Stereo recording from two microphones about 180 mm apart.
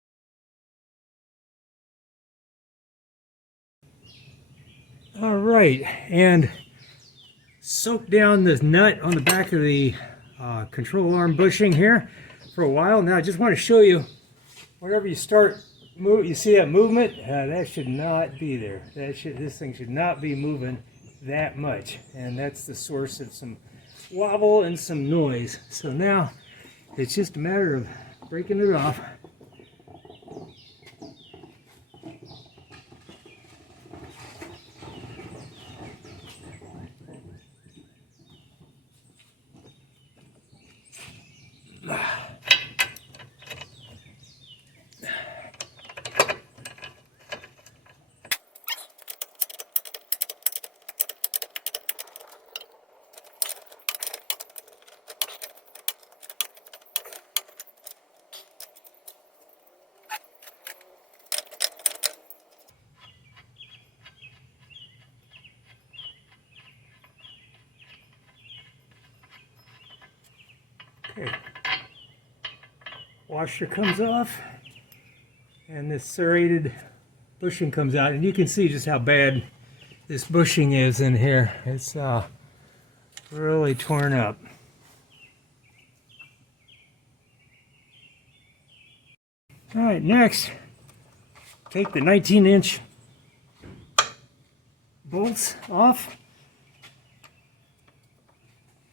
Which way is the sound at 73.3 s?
40° left (ahead or behind).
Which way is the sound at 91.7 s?
65° left (ahead or behind).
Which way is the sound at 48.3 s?
10° left (ahead or behind).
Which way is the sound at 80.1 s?
60° left (ahead or behind).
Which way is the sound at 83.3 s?
20° left (ahead or behind).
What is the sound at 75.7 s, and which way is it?
Speech, 45° left (ahead or behind).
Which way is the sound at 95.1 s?
60° left (ahead or behind).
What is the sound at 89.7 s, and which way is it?
Speech, 65° left (ahead or behind).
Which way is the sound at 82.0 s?
20° left (ahead or behind).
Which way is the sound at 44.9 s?
40° left (ahead or behind).